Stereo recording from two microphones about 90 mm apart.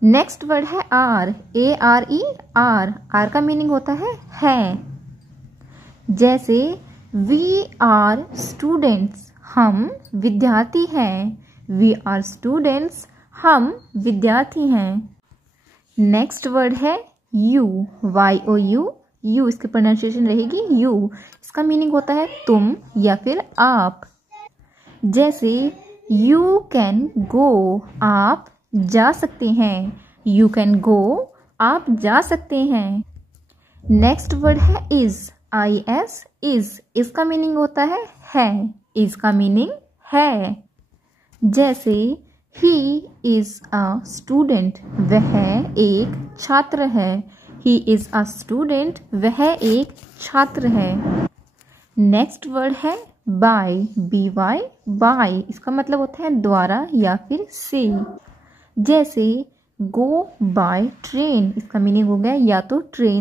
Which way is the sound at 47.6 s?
25° right (ahead or behind).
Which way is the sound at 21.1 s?
30° right (ahead or behind).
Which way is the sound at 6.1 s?
30° right (ahead or behind).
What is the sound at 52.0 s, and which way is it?
Speech, 25° right (ahead or behind).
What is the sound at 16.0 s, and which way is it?
A woman's voice, 30° right (ahead or behind).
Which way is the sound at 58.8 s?
25° right (ahead or behind).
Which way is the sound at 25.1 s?
25° right (ahead or behind).